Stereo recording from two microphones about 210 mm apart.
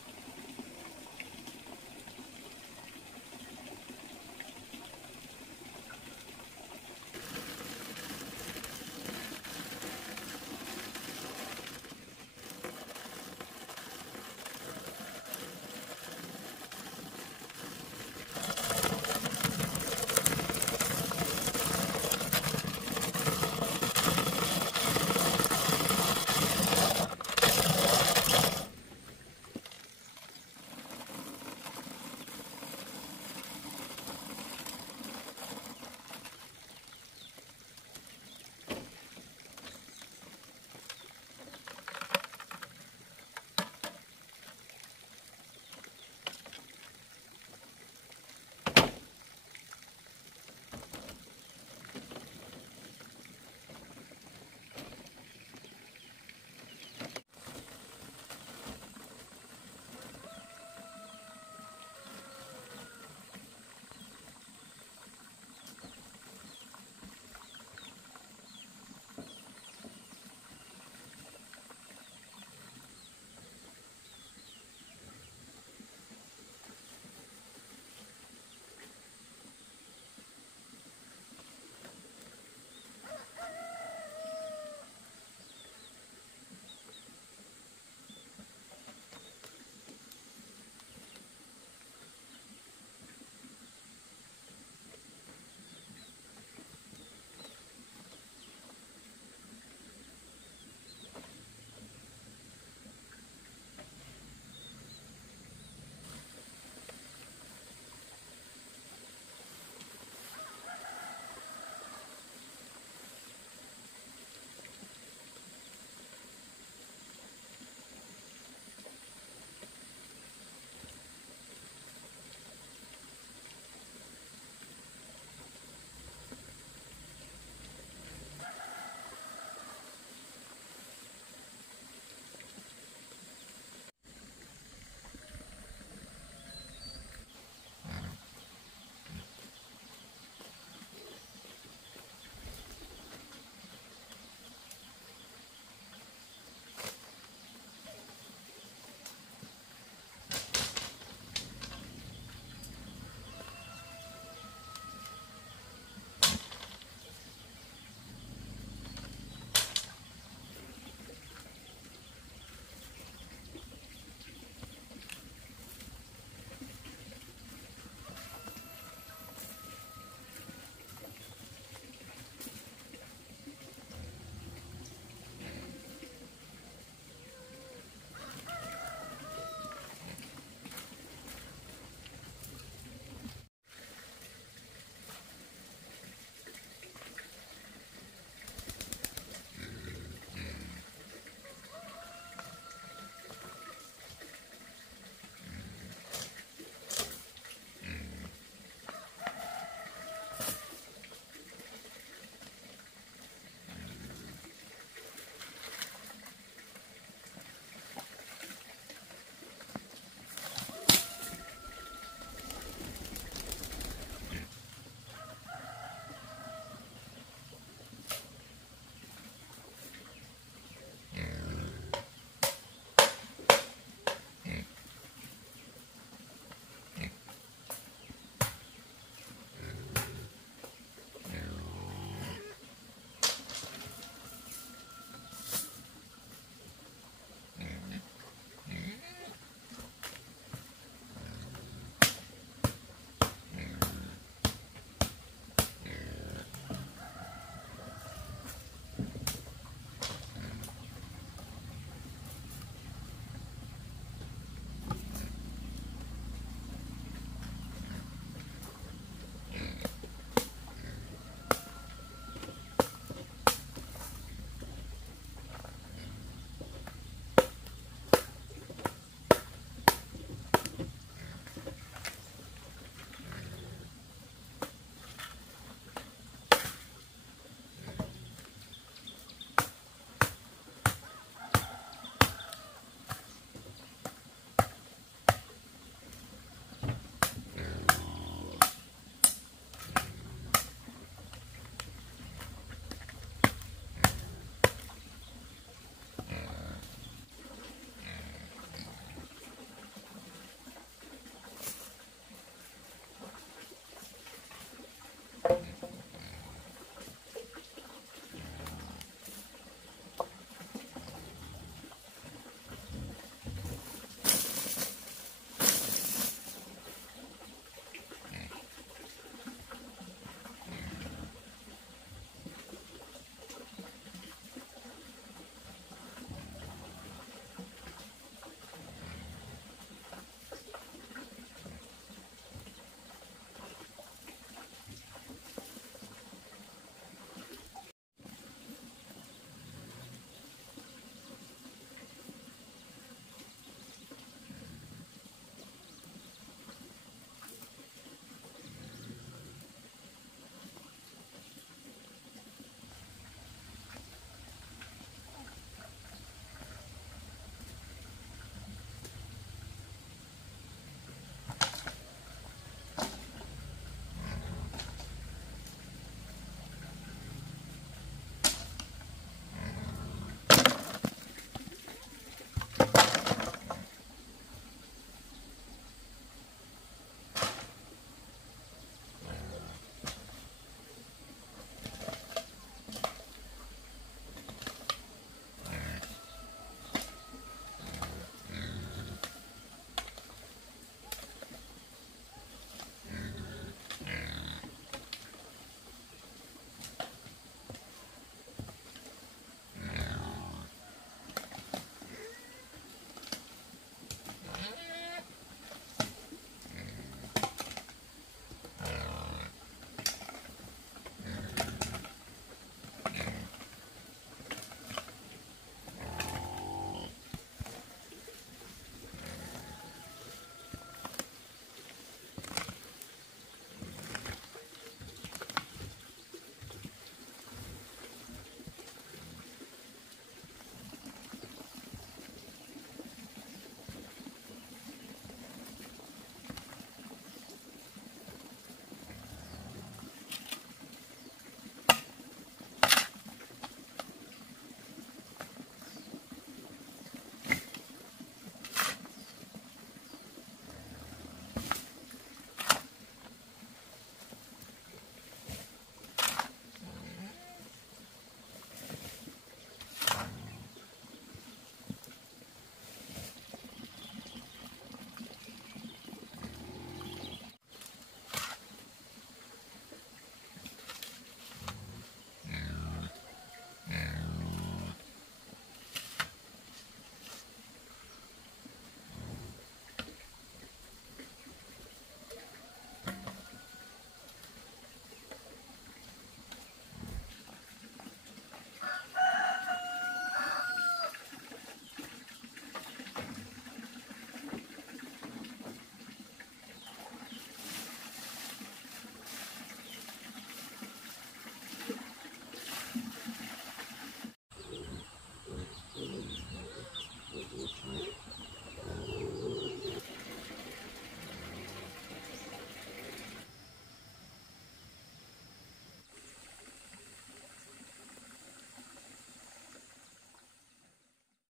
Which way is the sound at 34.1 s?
10° left (ahead or behind).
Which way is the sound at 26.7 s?
20° left (ahead or behind).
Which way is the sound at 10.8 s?
Centre (ahead or behind).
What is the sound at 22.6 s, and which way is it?
Vehicle, 5° left (ahead or behind).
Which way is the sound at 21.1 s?
15° left (ahead or behind).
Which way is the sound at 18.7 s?
15° left (ahead or behind).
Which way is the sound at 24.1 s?
5° left (ahead or behind).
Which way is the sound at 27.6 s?
Centre (ahead or behind).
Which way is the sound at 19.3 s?
5° left (ahead or behind).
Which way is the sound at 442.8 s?
5° left (ahead or behind).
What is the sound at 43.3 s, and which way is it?
Stir, 5° left (ahead or behind).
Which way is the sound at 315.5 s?
5° right (ahead or behind).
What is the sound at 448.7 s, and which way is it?
Bird, 5° right (ahead or behind).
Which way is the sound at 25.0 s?
15° left (ahead or behind).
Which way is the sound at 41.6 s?
5° left (ahead or behind).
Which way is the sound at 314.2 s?
5° right (ahead or behind).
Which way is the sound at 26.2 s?
5° left (ahead or behind).